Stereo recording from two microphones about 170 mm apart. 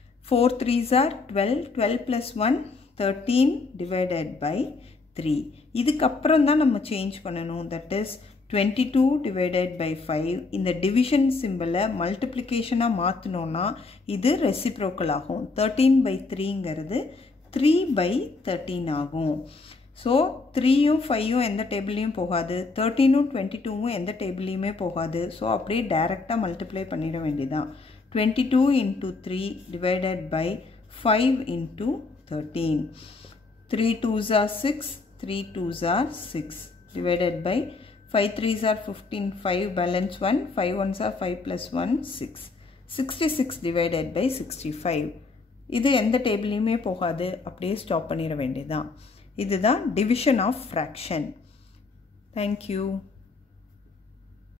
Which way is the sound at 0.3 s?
35° left (ahead or behind).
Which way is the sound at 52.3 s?
35° left (ahead or behind).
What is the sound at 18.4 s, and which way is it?
A woman's voice, 35° left (ahead or behind).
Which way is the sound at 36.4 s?
30° left (ahead or behind).